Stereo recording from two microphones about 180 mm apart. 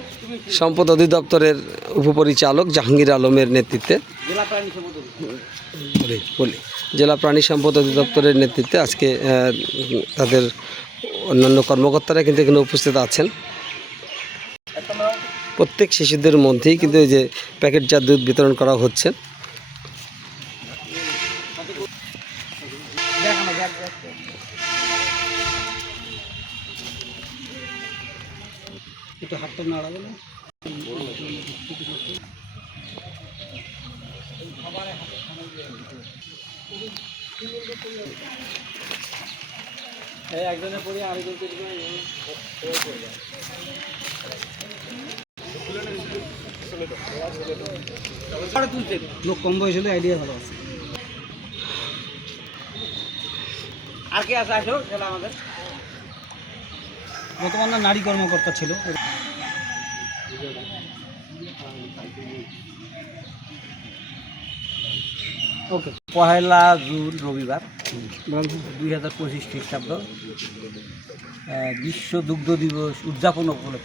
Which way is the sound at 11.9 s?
5° left (ahead or behind).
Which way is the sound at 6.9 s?
5° left (ahead or behind).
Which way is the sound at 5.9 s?
40° left (ahead or behind).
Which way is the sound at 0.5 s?
Centre (ahead or behind).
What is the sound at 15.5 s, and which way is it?
Speech, 5° left (ahead or behind).